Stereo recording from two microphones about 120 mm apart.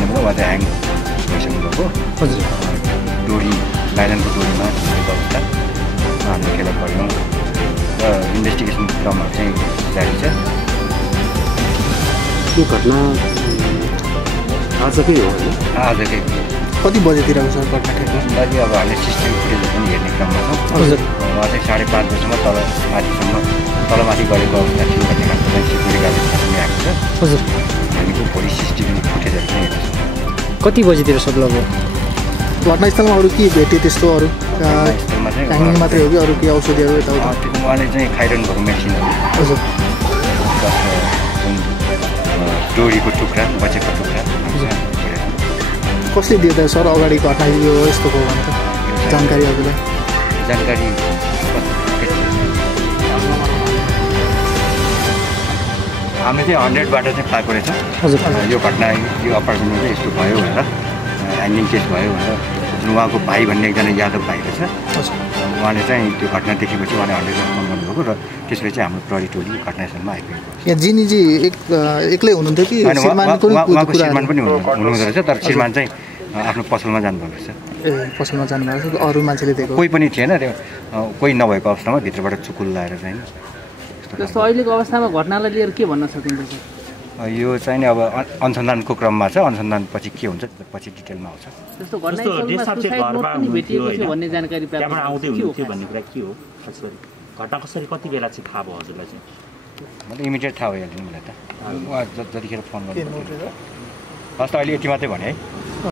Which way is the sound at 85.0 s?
20° right (ahead or behind).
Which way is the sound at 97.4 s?
45° right (ahead or behind).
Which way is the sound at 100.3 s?
Centre (ahead or behind).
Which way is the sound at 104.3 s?
Centre (ahead or behind).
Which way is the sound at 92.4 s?
45° right (ahead or behind).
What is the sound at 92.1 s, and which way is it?
Speech, 35° right (ahead or behind).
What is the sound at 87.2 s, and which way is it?
Speech, centre (ahead or behind).